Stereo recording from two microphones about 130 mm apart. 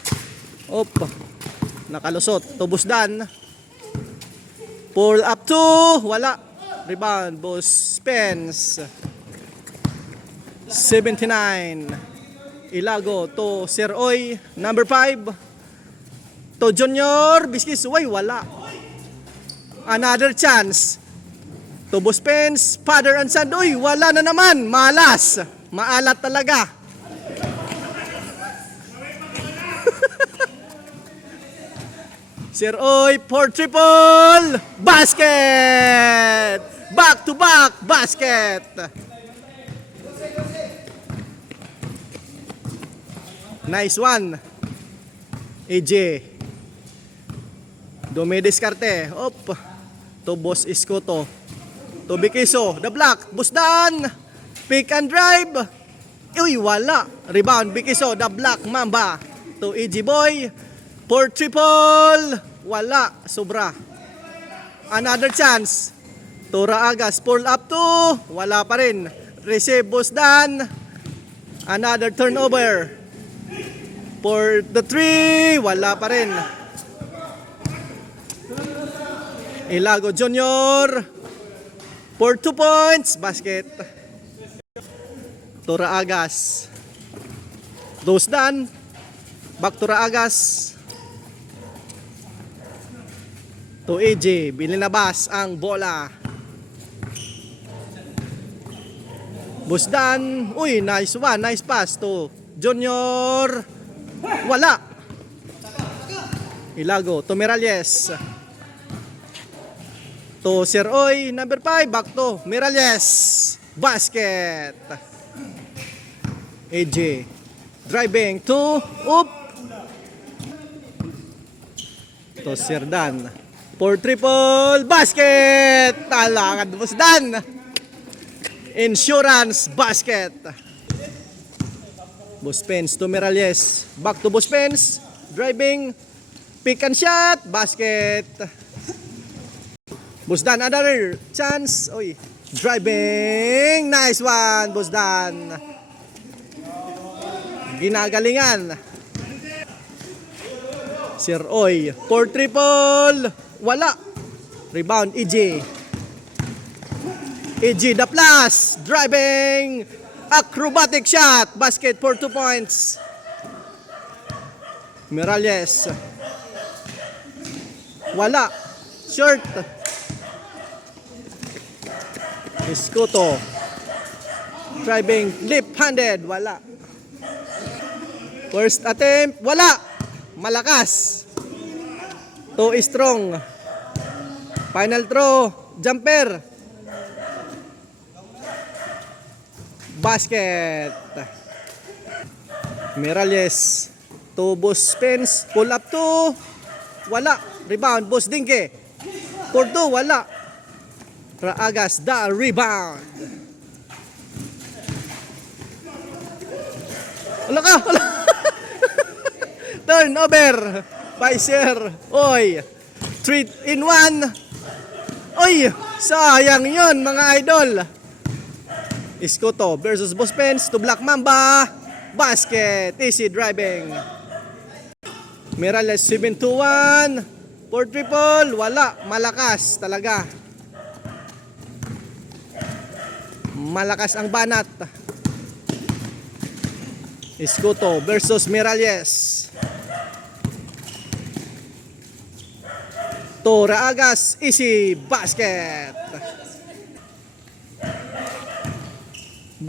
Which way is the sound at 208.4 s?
10° right (ahead or behind).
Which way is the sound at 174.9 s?
10° right (ahead or behind).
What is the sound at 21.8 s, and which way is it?
A man's voice, 15° right (ahead or behind).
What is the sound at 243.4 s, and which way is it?
A man's voice, 15° right (ahead or behind).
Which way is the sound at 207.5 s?
10° right (ahead or behind).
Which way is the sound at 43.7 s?
10° right (ahead or behind).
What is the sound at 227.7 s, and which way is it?
Speech, 15° right (ahead or behind).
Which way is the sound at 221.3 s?
15° right (ahead or behind).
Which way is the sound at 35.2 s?
5° right (ahead or behind).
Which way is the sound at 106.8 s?
15° right (ahead or behind).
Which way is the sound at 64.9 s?
15° right (ahead or behind).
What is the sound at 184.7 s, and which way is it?
Speech, 5° right (ahead or behind).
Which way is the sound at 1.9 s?
10° right (ahead or behind).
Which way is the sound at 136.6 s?
15° right (ahead or behind).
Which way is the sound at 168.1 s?
15° right (ahead or behind).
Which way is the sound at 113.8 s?
15° right (ahead or behind).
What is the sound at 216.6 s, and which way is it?
Speech, 10° right (ahead or behind).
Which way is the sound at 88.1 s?
5° right (ahead or behind).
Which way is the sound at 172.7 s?
10° right (ahead or behind).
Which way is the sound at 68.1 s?
15° right (ahead or behind).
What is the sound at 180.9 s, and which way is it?
Chopping, 40° left (ahead or behind).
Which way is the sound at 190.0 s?
10° right (ahead or behind).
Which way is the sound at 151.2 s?
5° right (ahead or behind).